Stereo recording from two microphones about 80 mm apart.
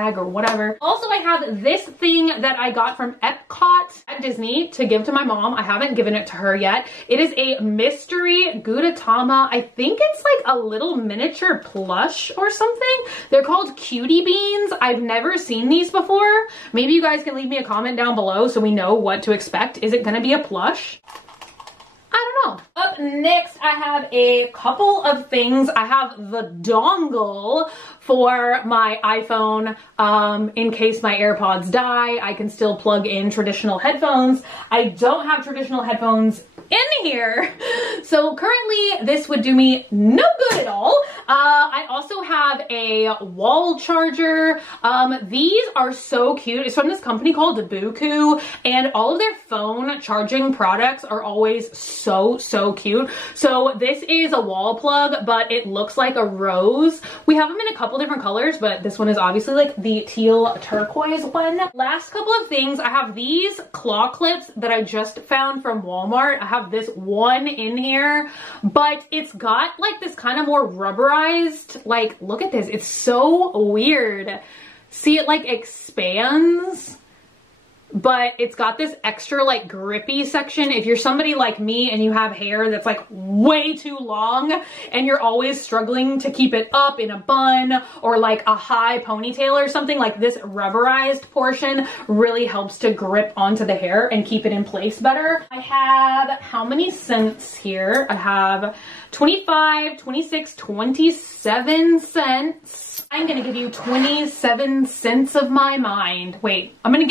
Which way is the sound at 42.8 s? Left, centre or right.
Centre.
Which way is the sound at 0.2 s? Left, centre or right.
Centre.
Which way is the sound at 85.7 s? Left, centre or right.
Centre.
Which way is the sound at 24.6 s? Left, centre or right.
Left.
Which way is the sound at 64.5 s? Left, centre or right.
Left.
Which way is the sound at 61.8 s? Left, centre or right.
Left.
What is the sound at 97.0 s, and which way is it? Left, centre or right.
Speech, left.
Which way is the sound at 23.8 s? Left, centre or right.
Right.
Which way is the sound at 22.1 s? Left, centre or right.
Centre.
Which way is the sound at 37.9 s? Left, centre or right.
Centre.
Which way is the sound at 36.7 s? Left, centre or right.
Centre.